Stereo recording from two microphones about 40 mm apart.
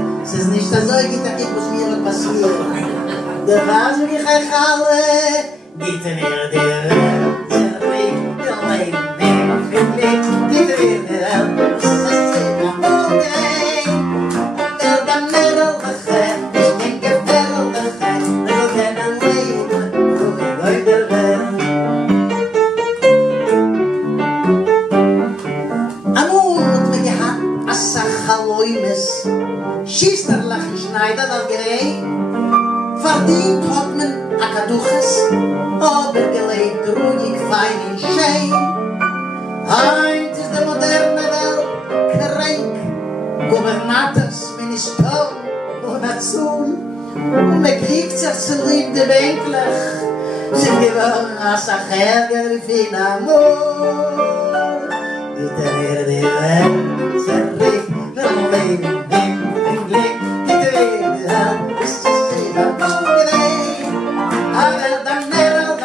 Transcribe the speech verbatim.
Es ist nicht so, wie ich muss mir passieren. Der Rasen, wie ich alle, geht in der Welt. Der Weg, der Leben, der Weg, geht in der Welt. Es ist immer okay. Will der Mittelige, ich bin Gefällige, will kennen Leben, ruhig auf der Welt. Amor hat mir gehabt, als Sachaloimes. Schiesterlach Schneider, das Gerät. Verdient hat man a Kaduches, aber gelebt ruhig, fein und schön. Heint ist der moderne Welt krank, Gubernators, Minister und Azul. Und man kriegt sich zu lieb dem Enkelach, sind gewohnt als a Herger wie in Amor. Geht er hier die Welt, zerricht, der Leben im Glück, geht er hier die Welt, ist es immer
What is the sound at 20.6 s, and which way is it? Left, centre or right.
Music, centre.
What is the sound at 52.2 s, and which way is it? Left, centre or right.
Music, centre.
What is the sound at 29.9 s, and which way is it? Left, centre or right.
Music, centre.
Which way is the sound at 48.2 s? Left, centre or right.
Centre.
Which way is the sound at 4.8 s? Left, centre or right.
Centre.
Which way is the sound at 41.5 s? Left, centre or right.
Centre.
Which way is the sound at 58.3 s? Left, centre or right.
Centre.